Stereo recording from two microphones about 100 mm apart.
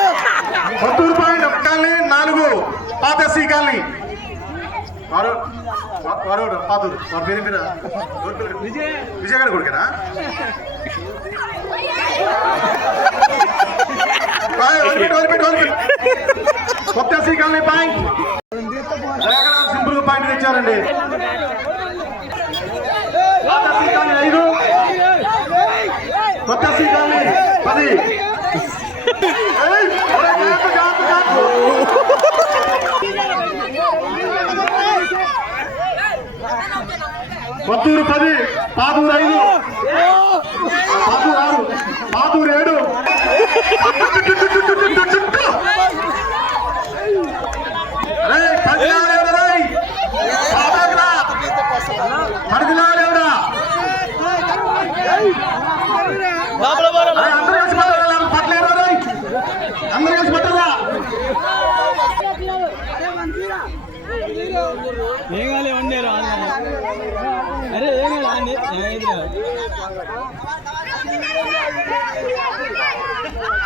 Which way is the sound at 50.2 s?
Centre (ahead or behind).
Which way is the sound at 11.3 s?
30° right (ahead or behind).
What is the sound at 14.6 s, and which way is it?
A man's voice, 40° left (ahead or behind).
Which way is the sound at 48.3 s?
25° left (ahead or behind).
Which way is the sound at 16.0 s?
20° right (ahead or behind).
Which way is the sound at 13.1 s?
10° right (ahead or behind).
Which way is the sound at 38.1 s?
15° left (ahead or behind).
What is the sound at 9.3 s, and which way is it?
A man's voice, 30° left (ahead or behind).